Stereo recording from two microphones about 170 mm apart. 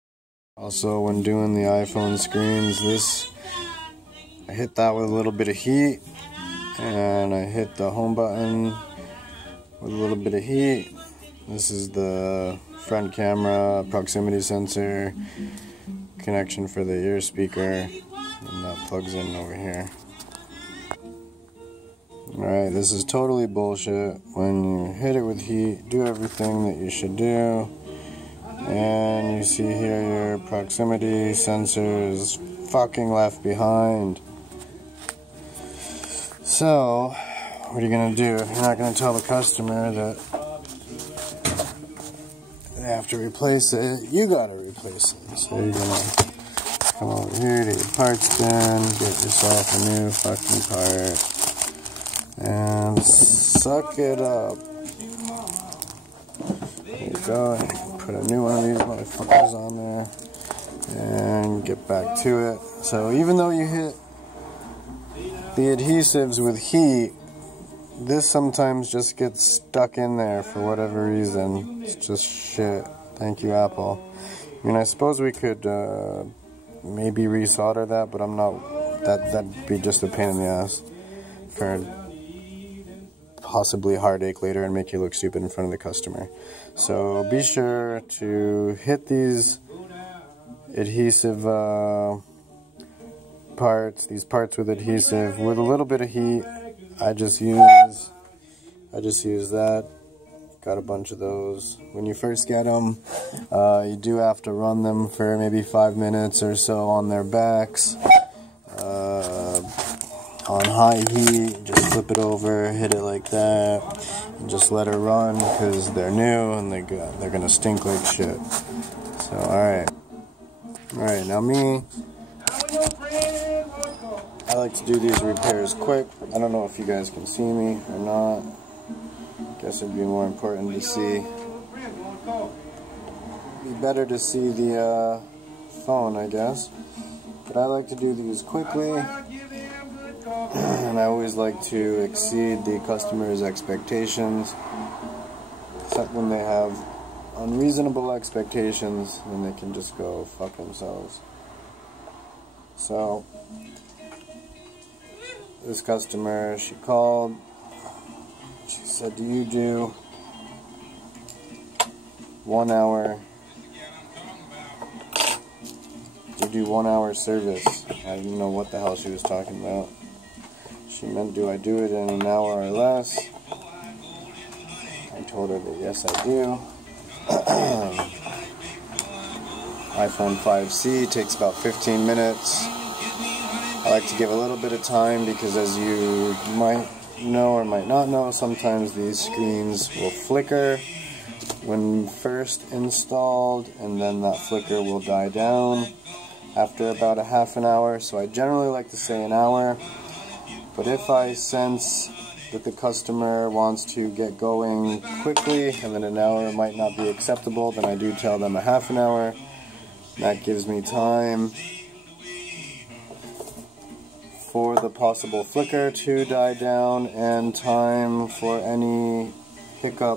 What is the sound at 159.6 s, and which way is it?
Speech, 30° right (ahead or behind).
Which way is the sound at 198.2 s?
5° right (ahead or behind).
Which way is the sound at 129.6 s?
10° right (ahead or behind).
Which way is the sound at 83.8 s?
Centre (ahead or behind).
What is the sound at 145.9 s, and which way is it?
Speech, 40° right (ahead or behind).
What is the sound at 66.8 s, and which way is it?
Speech, centre (ahead or behind).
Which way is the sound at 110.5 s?
Centre (ahead or behind).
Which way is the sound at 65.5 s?
Centre (ahead or behind).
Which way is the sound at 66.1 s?
10° left (ahead or behind).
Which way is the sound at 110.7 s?
15° left (ahead or behind).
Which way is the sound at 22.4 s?
5° right (ahead or behind).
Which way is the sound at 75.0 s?
5° left (ahead or behind).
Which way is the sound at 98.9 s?
5° right (ahead or behind).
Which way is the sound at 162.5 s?
10° right (ahead or behind).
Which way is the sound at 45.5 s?
15° left (ahead or behind).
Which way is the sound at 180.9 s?
5° right (ahead or behind).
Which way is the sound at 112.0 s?
Centre (ahead or behind).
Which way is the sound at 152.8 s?
20° right (ahead or behind).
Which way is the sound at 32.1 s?
40° left (ahead or behind).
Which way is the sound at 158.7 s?
20° right (ahead or behind).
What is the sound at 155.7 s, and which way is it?
Speech, 10° right (ahead or behind).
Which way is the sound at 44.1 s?
30° left (ahead or behind).